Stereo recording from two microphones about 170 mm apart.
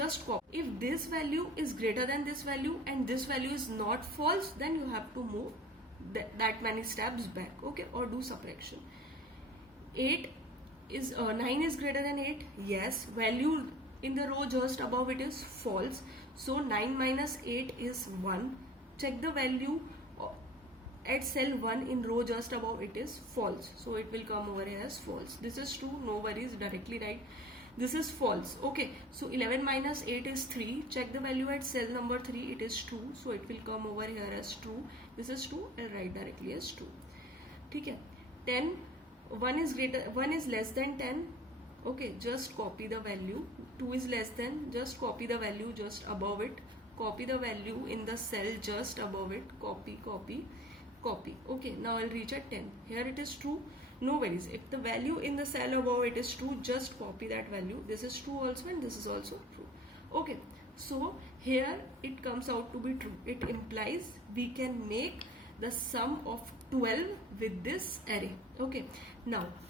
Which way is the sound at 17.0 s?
65° right (ahead or behind).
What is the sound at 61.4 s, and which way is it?
A woman's voice, 55° right (ahead or behind).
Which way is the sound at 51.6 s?
60° right (ahead or behind).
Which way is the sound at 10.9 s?
65° right (ahead or behind).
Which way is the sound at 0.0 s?
60° right (ahead or behind).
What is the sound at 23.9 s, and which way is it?
A woman's voice, 65° right (ahead or behind).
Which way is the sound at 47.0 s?
65° right (ahead or behind).